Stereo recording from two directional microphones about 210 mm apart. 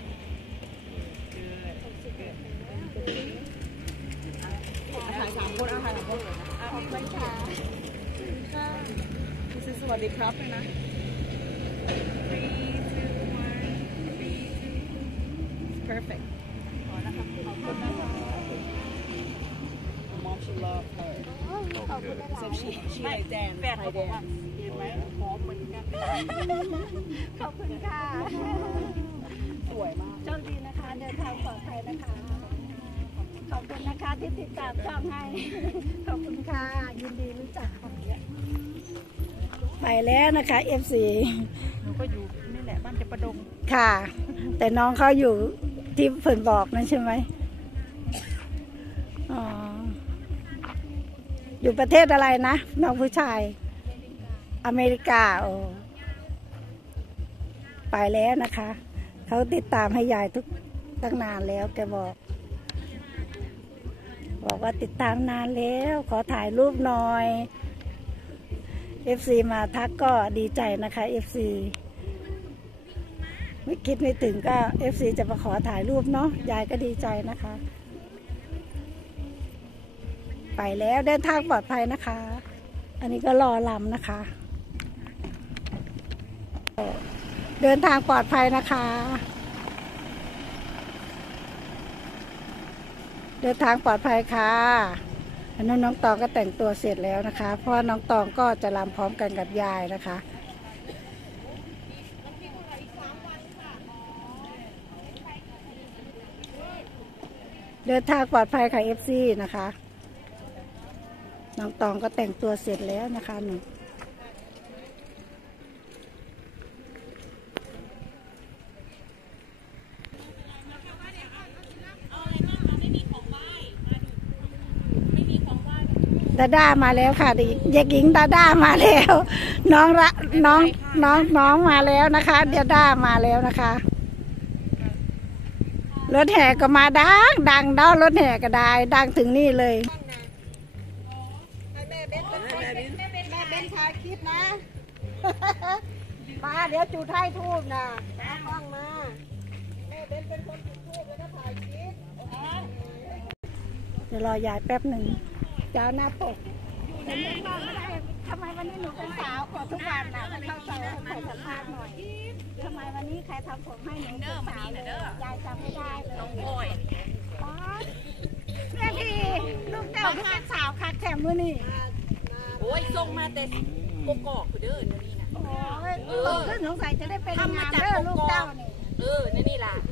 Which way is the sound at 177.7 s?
20° right (ahead or behind).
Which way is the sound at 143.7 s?
35° right (ahead or behind).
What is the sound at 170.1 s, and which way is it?
Speech, 20° right (ahead or behind).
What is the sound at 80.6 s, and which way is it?
A woman's voice, centre (ahead or behind).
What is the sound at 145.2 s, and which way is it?
A child's voice, 25° right (ahead or behind).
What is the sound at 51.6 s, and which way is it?
Speech, centre (ahead or behind).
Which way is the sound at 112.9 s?
5° left (ahead or behind).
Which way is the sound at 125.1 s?
30° right (ahead or behind).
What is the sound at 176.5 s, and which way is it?
Speech, centre (ahead or behind).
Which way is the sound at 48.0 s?
45° left (ahead or behind).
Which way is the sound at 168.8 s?
Centre (ahead or behind).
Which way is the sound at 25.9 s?
Centre (ahead or behind).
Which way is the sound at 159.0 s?
Centre (ahead or behind).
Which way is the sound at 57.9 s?
Centre (ahead or behind).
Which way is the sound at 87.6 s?
Centre (ahead or behind).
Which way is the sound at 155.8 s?
45° right (ahead or behind).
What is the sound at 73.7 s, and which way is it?
A woman's voice, 5° right (ahead or behind).